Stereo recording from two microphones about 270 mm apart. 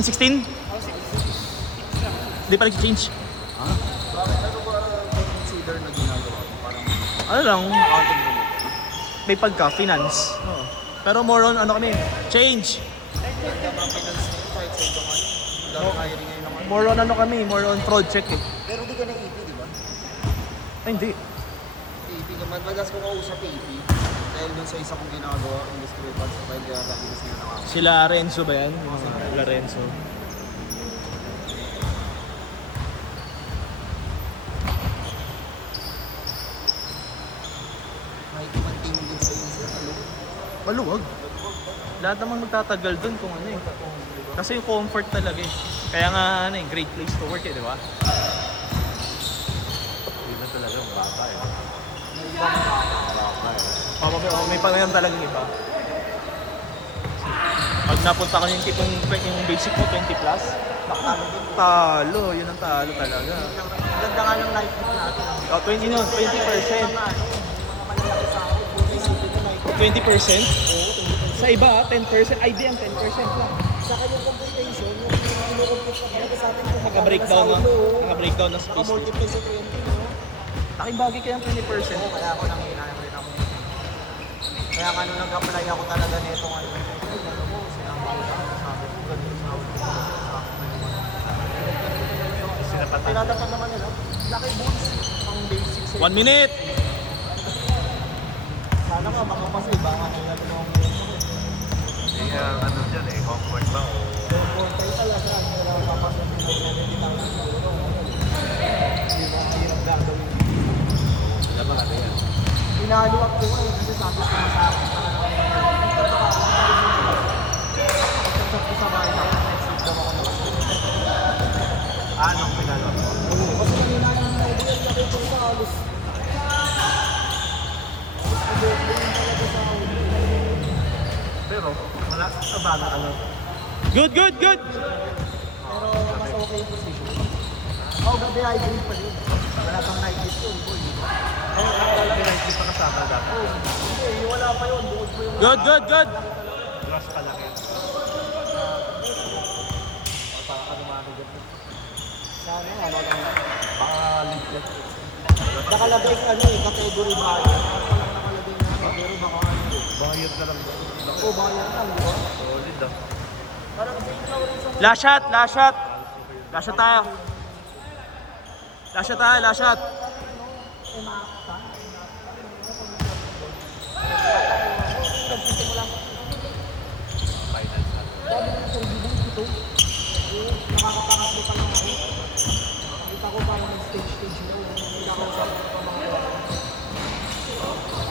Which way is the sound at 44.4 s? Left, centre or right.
Centre.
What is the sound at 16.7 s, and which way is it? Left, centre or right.
Speech, centre.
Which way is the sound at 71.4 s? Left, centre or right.
Right.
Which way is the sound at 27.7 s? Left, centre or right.
Centre.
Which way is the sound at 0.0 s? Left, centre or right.
Centre.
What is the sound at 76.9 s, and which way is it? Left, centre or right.
Speech, right.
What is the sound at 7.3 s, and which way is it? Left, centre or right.
Speech, centre.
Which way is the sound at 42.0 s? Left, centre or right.
Centre.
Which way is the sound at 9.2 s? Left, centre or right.
Centre.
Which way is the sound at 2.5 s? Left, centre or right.
Centre.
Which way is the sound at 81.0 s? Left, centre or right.
Centre.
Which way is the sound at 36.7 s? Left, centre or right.
Right.